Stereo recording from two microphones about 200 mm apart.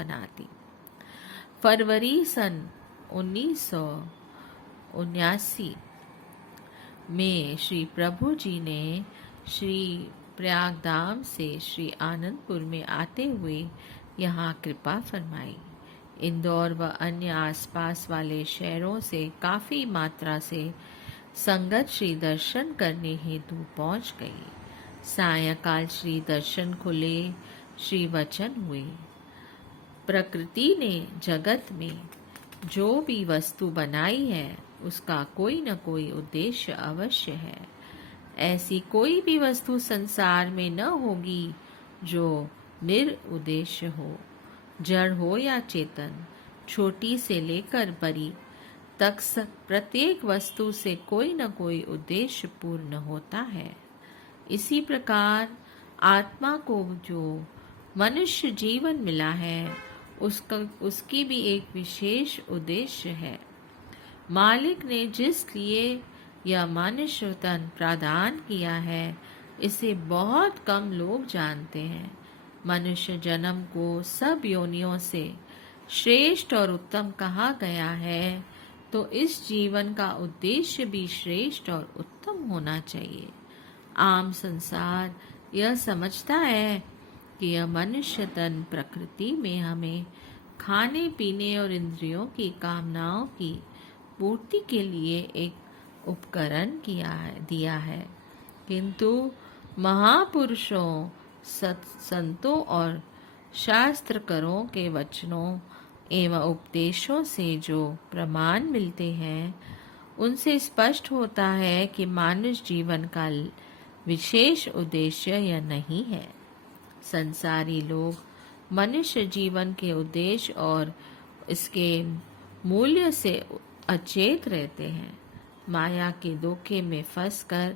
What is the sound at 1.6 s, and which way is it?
A woman's voice, 65° left (ahead or behind).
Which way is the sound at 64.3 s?
70° left (ahead or behind).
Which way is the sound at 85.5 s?
65° left (ahead or behind).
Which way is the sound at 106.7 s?
70° left (ahead or behind).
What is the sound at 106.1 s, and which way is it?
Speech, 65° left (ahead or behind).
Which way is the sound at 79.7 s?
70° left (ahead or behind).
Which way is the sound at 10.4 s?
70° left (ahead or behind).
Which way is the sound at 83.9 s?
70° left (ahead or behind).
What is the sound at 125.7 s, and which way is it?
Speech, 65° left (ahead or behind).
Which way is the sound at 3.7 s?
65° left (ahead or behind).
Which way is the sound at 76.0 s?
65° left (ahead or behind).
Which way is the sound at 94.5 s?
65° left (ahead or behind).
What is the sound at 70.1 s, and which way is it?
Speech, 65° left (ahead or behind).